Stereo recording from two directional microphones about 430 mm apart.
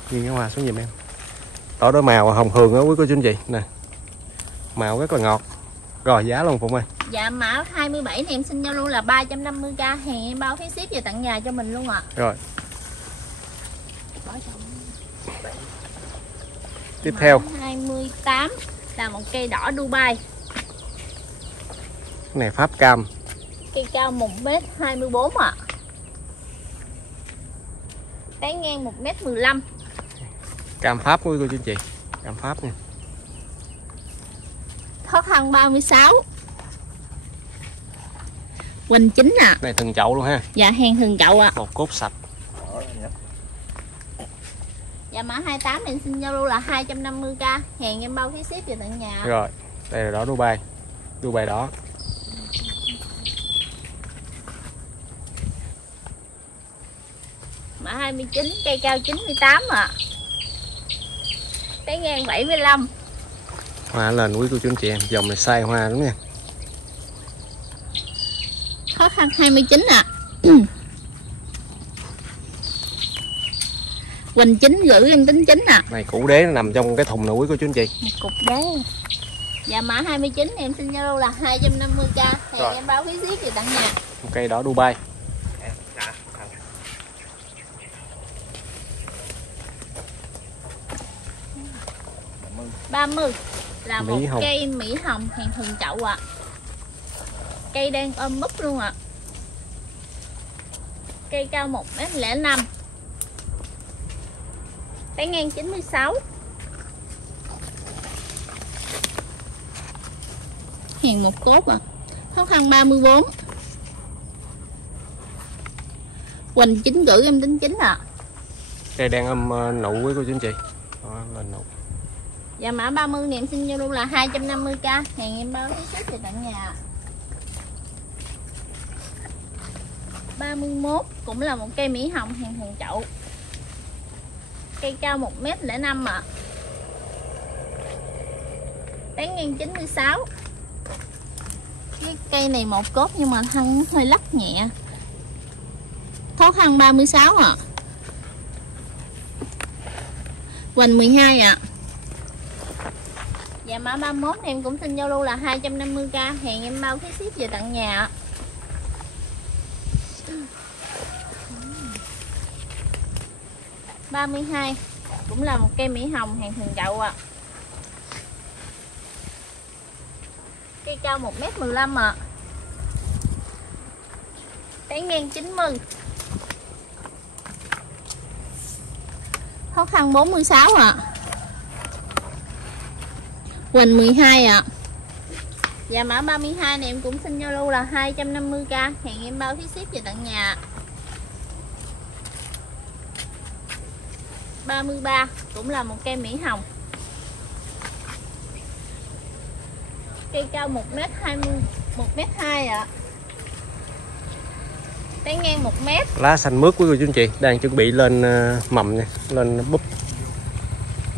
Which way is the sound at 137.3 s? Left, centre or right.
Centre.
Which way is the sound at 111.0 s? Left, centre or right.
Right.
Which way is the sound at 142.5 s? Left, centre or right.
Centre.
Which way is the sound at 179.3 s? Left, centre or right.
Centre.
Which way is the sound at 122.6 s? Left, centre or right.
Centre.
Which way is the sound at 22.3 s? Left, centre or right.
Centre.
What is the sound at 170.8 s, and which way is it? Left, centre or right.
Speech, centre.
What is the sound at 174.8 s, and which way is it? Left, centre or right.
Speech, centre.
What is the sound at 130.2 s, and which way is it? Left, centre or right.
A woman's voice, centre.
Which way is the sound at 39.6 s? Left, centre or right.
Centre.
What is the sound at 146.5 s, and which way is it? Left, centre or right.
A woman's voice, centre.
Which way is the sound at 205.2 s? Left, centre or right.
Centre.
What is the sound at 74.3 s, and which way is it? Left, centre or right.
A woman's voice, right.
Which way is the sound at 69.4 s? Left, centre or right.
Centre.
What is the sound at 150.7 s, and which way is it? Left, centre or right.
A woman's voice, right.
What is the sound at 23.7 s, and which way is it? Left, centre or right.
Speech, centre.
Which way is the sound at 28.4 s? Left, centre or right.
Centre.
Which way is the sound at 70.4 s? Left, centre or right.
Right.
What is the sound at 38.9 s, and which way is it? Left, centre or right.
Speech, right.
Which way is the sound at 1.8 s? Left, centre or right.
Centre.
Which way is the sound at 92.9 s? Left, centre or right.
Centre.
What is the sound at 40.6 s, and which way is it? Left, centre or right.
A woman's voice, centre.